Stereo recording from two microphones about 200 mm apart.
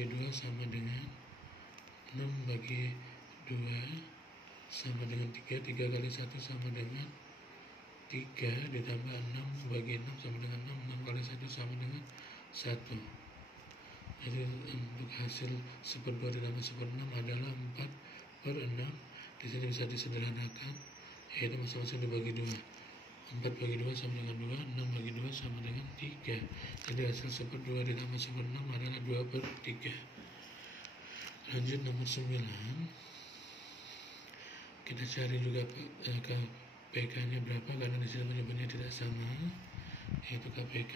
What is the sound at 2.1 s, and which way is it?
Speech, 55° left (ahead or behind).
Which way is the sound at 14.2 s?
50° left (ahead or behind).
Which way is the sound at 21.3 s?
55° left (ahead or behind).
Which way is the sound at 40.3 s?
55° left (ahead or behind).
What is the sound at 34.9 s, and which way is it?
A man's voice, 60° left (ahead or behind).